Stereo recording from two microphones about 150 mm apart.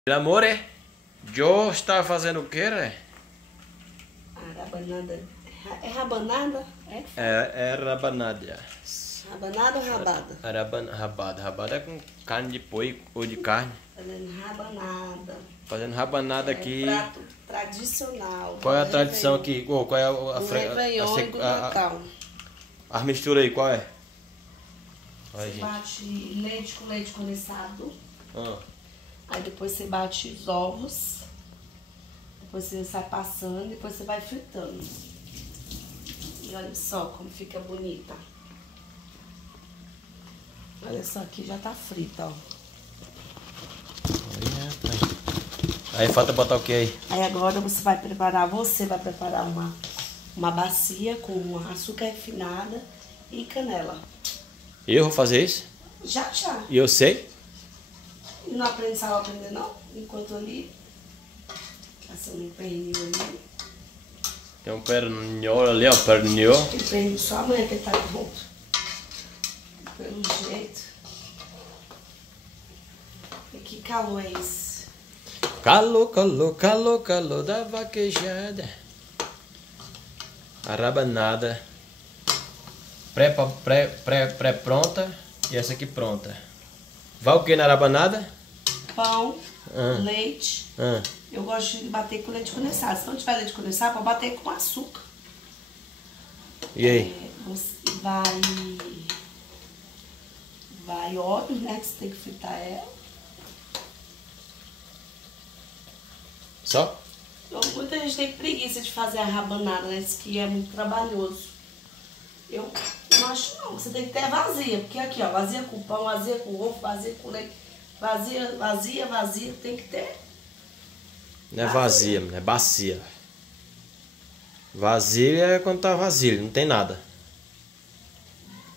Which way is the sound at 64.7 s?
5° right (ahead or behind).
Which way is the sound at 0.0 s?
10° right (ahead or behind).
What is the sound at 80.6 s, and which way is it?
Speech, 10° right (ahead or behind).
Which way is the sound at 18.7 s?
15° right (ahead or behind).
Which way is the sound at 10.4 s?
5° right (ahead or behind).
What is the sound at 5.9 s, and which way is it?
Speech, 25° right (ahead or behind).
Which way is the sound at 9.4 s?
50° right (ahead or behind).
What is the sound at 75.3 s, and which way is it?
Speech, 5° right (ahead or behind).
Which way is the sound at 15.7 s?
10° right (ahead or behind).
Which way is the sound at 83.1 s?
Centre (ahead or behind).